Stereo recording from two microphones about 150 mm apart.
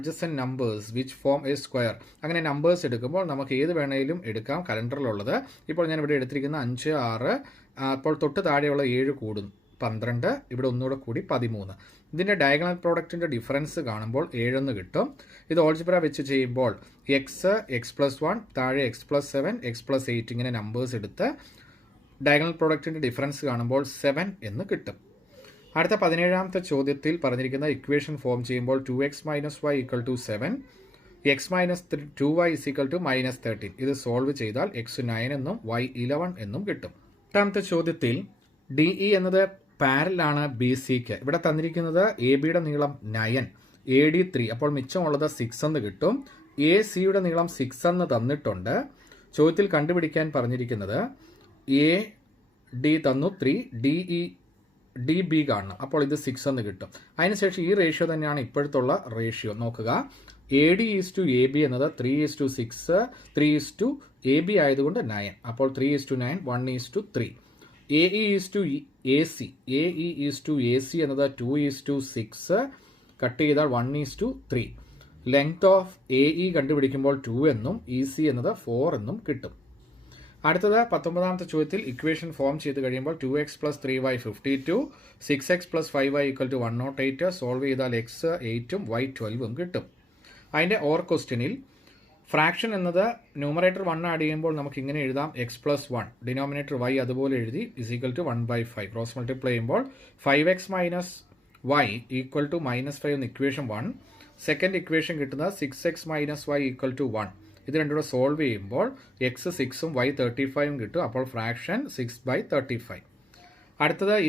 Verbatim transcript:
adjacent numbers which form a square. അങ്ങനെ numbers എടുക്കുമ്പോൾ നമുക്ക് ഏത് വേണമെങ്കിലും എടുക്കാം കലണ്ടറിലുള്ളത്. ഇപ്പോൾ ഞാൻ ഇവിടെ എടുത്തിരിക്കുന്ന അഞ്ച് ആറ്, അപ്പോൾ തൊട്ട് താഴെയുള്ള ഏഴ് കൂടും പന്ത്രണ്ട്, ഇവിടെ ഒന്നുകൂടെ കൂടി പതിമൂന്ന്. ഇതിൻ്റെ ഡയഗണൽ പ്രോഡക്റ്റിൻ്റെ ഡിഫറൻസ് കാണുമ്പോൾ ഏഴെന്ന് കിട്ടും. ഇത് ഓൾജിബ്ര വെച്ച് ചെയ്യുമ്പോൾ എക്സ് എക്സ് പ്ലസ് വൺ, താഴെ X plus seven, X plus eight ഇങ്ങനെ നമ്പേഴ്സ് എടുത്ത് ഡയഗണൽ പ്രോഡക്റ്റിൻ്റെ ഡിഫറൻസ് കാണുമ്പോൾ സെവൻ എന്ന് കിട്ടും. അടുത്ത പതിനേഴാമത്തെ ചോദ്യത്തിൽ പറഞ്ഞിരിക്കുന്ന ഇക്വേഷൻ ഫോം ചെയ്യുമ്പോൾ to X minus Y equal to seven, X minus two Y is equal to minus thirteen. ഇത് സോൾവ് ചെയ്താൽ എക്സ് നയൻ എന്നും വൈ ഇലവൻ എന്നും കിട്ടും. എട്ടാമത്തെ ചോദ്യത്തിൽ ഡി ഇ എന്നത് പാരലാണ് ബി സിക്ക്. ഇവിടെ തന്നിരിക്കുന്നത് എ ബിയുടെ നീളം നയൻ, എ ഡി ത്രീ, അപ്പോൾ മിച്ചമുള്ളത് സിക്സ് എന്ന് കിട്ടും. എ സിയുടെ നീളം സിക്സ് എന്ന് തന്നിട്ടുണ്ട്. ചോദ്യത്തിൽ കണ്ടുപിടിക്കാൻ പറഞ്ഞിരിക്കുന്നത് എ ഡി തന്നു three, D E D B കാണണം, അപ്പോൾ ഇത് സിക്സ് എന്ന് കിട്ടും. അതിനുശേഷം ഈ റേഷ്യോ തന്നെയാണ് ഇപ്പോഴത്തുള്ള റേഷ്യോ. നോക്കുക, A D is to A B എന്നത് three is to six, three is to A B ആയതുകൊണ്ട് നയൻ, അപ്പോൾ three is to nine, one is to three. A E is to A C, A E is to A C എന്നത് two is to six, cut ചെയ്താൽ one is to three. Length of A E കണ്ടുപിടിക്കുമ്പോൾ to എന്നും E C എന്നത് four എന്നും കിട്ടും. അടുത്തത് പത്തൊമ്പതാമത്തെ ചോദ്യത്തിൽ equation form ചെയ്ത് കഴിയുമ്പോൾ to X plus three Y fifty to, six X plus five Y equal to one not eight, solve ചെയ്താൽ എക്സ് എയ്റ്റും വൈ ട്വൽവും കിട്ടും. അതിൻ്റെ ഓർ ക്വസ്റ്റ്യനിൽ ഫ്രാക്ഷൻ എന്നത് ന്യൂമറേറ്റർ വൺ ആഡ് ചെയ്യുമ്പോൾ നമുക്ക് ഇങ്ങനെ എഴുതാം, X plus one, denominator Y അതുപോലെ എഴുതി, is equal to one by five. Cross multiply ചെയ്യുമ്പോൾ five X minus Y equal to minus five എന്ന് ഇക്വേഷൻ വൺ. സെക്കൻഡ് ഇക്വേഷൻ കിട്ടുന്നത് six X minus Y equal to one. ഇത് രണ്ടുകൂടെ solve ചെയ്യുമ്പോൾ X സിക്സും Y thirty ഫൈവും കിട്ടും. അപ്പോൾ fraction six by thirty five. അടുത്തത്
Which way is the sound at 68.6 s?
35° left (ahead or behind).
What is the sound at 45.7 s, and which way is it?
Speech, 25° left (ahead or behind).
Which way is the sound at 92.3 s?
10° left (ahead or behind).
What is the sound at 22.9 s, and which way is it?
Speech, 15° left (ahead or behind).